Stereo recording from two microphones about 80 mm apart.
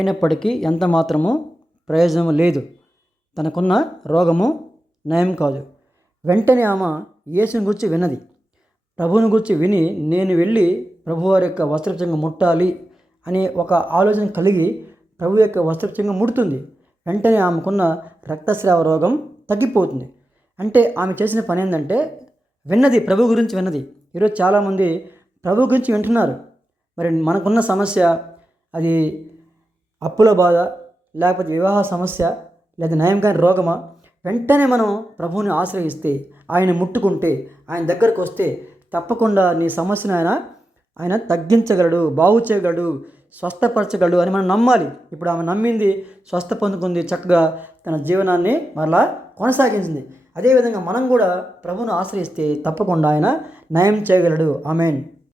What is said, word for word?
అయినప్పటికీ ఎంత మాత్రము ప్రయోజనం లేదు. తనకున్న రోగము నయం కాదు. వెంటనే ఆమె యేసుని గురించి విన్నది. ప్రభువుని గురించి విని నేను వెళ్ళి ప్రభువారి యొక్క వస్త్రచంగ ముట్టాలి అనే ఒక ఆలోచన కలిగి ప్రభు యొక్క వస్త్రచంగ ముడుతుంది. వెంటనే ఆమెకున్న రక్తస్రావ రోగం తగ్గిపోతుంది. అంటే ఆమె చేసిన పని ఏంటంటే విన్నది, ప్రభు గురించి విన్నది. ఈరోజు చాలామంది ప్రభు గురించి వింటున్నారు. మరి మనకున్న సమస్య అది అప్పుల బాధ, లేకపోతే వివాహ సమస్య, లేదా నయం కాని రోగమా, వెంటనే మనం ప్రభువుని ఆశ్రయిస్తే, ఆయన ముట్టుకుంటే, ఆయన దగ్గరకు వస్తే తప్పకుండా నీ సమస్యను ఆయన ఆయన తగ్గించగలడు, బాగు చేయగలడు, స్వస్థపరచగలడు అని మనం నమ్మాలి. ఇప్పుడు ఆమె నమ్మింది, స్వస్థ పొందుకుంది, చక్కగా తన జీవనాన్ని మరలా కొనసాగించింది. అదేవిధంగా మనం కూడా ప్రభువును ఆశ్రయిస్తే తప్పకుండా ఆయన నయం చేయగలడు. ఆమేన్.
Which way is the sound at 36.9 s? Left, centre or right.
Right.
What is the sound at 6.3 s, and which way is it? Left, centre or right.
Speech, right.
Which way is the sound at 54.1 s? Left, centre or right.
Right.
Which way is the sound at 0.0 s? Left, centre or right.
Centre.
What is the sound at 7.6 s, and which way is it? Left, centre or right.
Speech, centre.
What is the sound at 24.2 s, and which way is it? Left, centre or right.
A woman's voice, centre.